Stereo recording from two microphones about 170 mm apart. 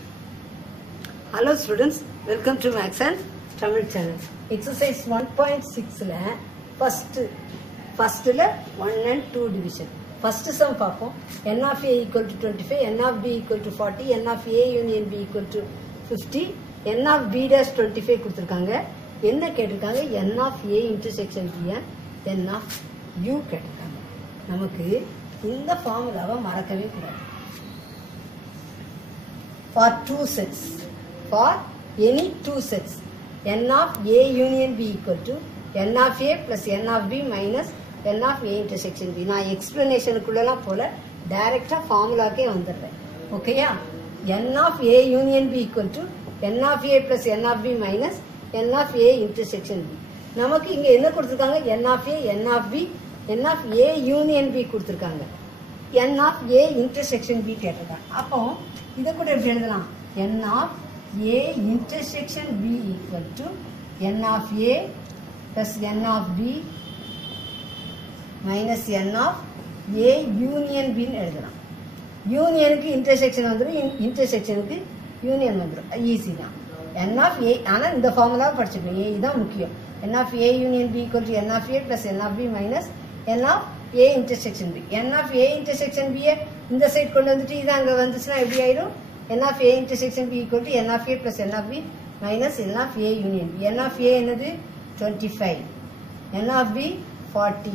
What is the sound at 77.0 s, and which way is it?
A woman's voice, 25° right (ahead or behind).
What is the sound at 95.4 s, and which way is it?
A woman's voice, 15° right (ahead or behind).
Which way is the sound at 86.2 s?
20° right (ahead or behind).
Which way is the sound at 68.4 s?
20° right (ahead or behind).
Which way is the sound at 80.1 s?
25° right (ahead or behind).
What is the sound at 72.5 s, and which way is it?
A woman's voice, 20° right (ahead or behind).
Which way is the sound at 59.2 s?
20° right (ahead or behind).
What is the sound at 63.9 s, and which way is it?
A woman's voice, 20° right (ahead or behind).